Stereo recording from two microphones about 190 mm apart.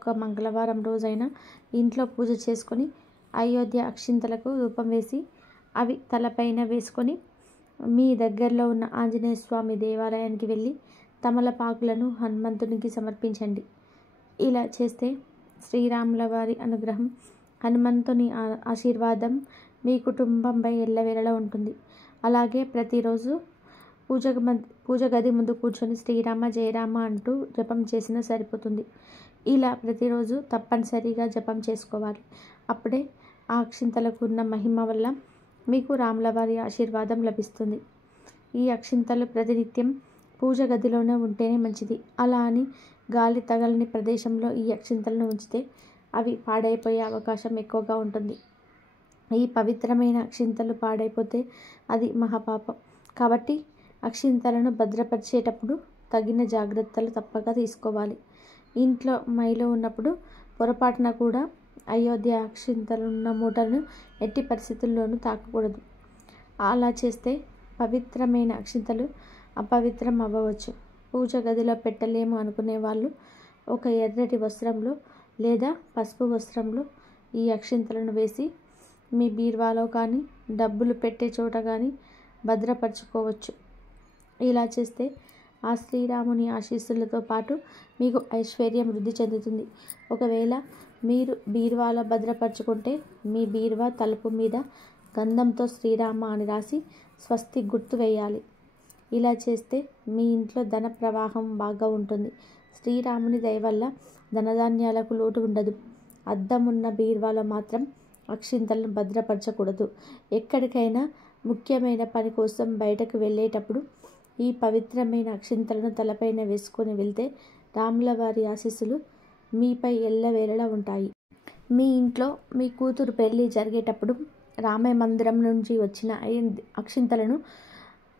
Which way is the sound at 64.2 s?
15° left (ahead or behind).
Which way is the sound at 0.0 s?
15° left (ahead or behind).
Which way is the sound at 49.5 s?
20° left (ahead or behind).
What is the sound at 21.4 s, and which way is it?
Speech, 15° left (ahead or behind).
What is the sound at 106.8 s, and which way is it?
Speech, 20° left (ahead or behind).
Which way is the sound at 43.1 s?
20° left (ahead or behind).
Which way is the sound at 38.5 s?
15° left (ahead or behind).